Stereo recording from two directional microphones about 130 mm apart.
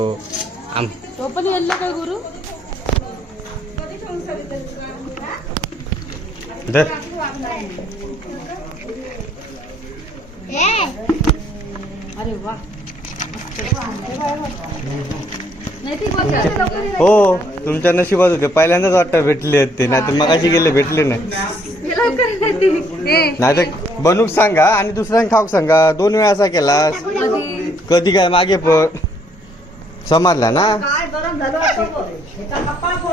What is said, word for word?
आम तो पण येल्ला का गुरु दर अरे वाह हो तुमच्या नशिबात होते पहिल्यांदाच वाटतं भेटले होते नाही तर मगाशी गेले भेटले नाही नाही तर बनूक सांगा आणि दुसऱ्यांना खाऊक सांगा दोन वेळा असा केला कधी काय मागे पण समजला ना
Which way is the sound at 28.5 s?
20° left (ahead or behind).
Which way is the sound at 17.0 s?
10° left (ahead or behind).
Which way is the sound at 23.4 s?
25° left (ahead or behind).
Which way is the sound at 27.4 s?
30° left (ahead or behind).